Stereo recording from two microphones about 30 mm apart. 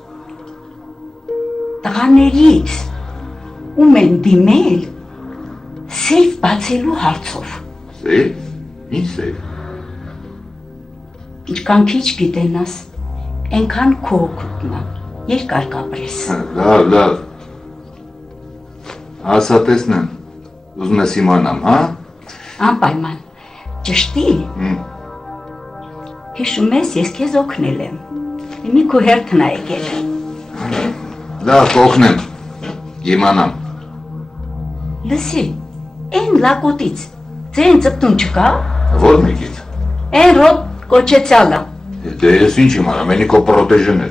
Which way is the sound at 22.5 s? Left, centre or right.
Centre.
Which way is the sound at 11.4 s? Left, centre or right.
Centre.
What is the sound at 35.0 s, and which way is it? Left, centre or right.
A woman's voice, centre.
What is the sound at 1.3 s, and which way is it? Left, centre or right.
Music, centre.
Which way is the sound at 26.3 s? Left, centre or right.
Centre.